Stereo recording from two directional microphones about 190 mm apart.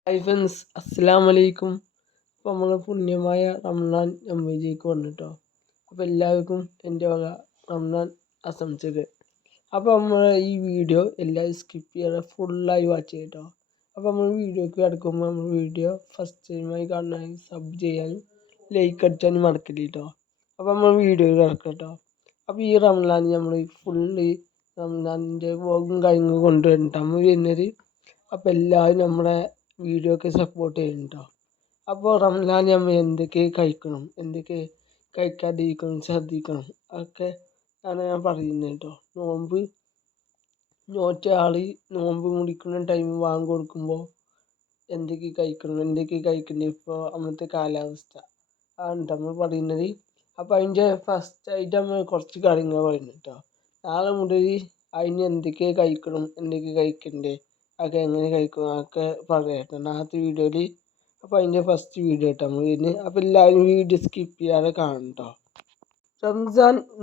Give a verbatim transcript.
Hi friends, അസ്സലാമു അലൈക്കും. അപ്പോൾ നമ്മൾ പുണ്യമായ റംസാൻ നമ്മിലേക്ക് വന്നിട്ടോ. അപ്പോൾ എല്ലാവർക്കും എൻ്റെ വക റംസാൻ ആശംസകൾ. അപ്പോൾ നമ്മൾ ഈ വീഡിയോ എല്ലാവരും സ്കിപ്പ് ചെയ്യാതെ ഫുള്ളായി വാച്ച് ചെയ്യട്ടോ. അപ്പോൾ നമ്മൾ വീഡിയോക്ക് കിടക്കുമ്പോൾ നമ്മൾ വീഡിയോ ഫസ്റ്റ് ടൈമായി കാണാൻ സബ് ചെയ്യാനും ലൈക്ക് അടിച്ചാനും മറക്കില്ല കേട്ടോ. അപ്പോൾ നമ്മൾ വീഡിയോ കിടക്കട്ടോ. അപ്പോൾ ഈ റംസാൻ നമ്മൾ ഫുള്ള് റംസാനിൻ്റെ വ്ളോഗും കാര്യങ്ങളും കൊണ്ടുവരട്ടോ നമ്മൾ വരുന്നത്. അപ്പോൾ എല്ലാവരും നമ്മുടെ വീഡിയോ ഒക്കെ സപ്പോർട്ട് ചെയ്യണം കേട്ടോ. അപ്പോൾ റംസാൻ നമ്മൾ എന്തൊക്കെ കഴിക്കണം, എന്തൊക്കെ കഴിക്കാതിരിക്കണം, ശ്രദ്ധിക്കണം അതൊക്കെ ആണ് ഞാൻ പറയുന്നത് കേട്ടോ. നോമ്പ് നോറ്റ ആൾ നോമ്പ് മുടിക്കുന്ന ടൈം വാങ്ങി കൊടുക്കുമ്പോൾ എന്തൊക്കെ കഴിക്കണം, എന്തൊക്കെ കഴിക്കണ്ടേ ഇപ്പോൾ അന്നത്തെ കാലാവസ്ഥ ആണ് നമ്മൾ പറയുന്നത്. അപ്പോൾ അതിൻ്റെ ഫസ്റ്റായിട്ട് നമ്മൾ കുറച്ച് കാര്യങ്ങൾ പറയുന്നത് കേട്ടോ. നാളെ മുതൽ അതിന് എന്തൊക്കെ കഴിക്കണം, എന്തൊക്കെ കഴിക്കണ്ടേ, അതൊക്കെ എങ്ങനെ കഴിക്കണം അതൊക്കെ പറയാട്ടോ നാളത്തെ വീഡിയോയിൽ. അപ്പോൾ അതിൻ്റെ ഫസ്റ്റ് വീഡിയോ കേട്ടോ നമ്മൾ വരുന്നത്. അപ്പോൾ എല്ലാവരും വീഡിയോ സ്കിപ്പ് ചെയ്യാതെ കാണണം കേട്ടോ. റംസാൻ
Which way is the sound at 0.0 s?
35° left (ahead or behind).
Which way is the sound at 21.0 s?
40° left (ahead or behind).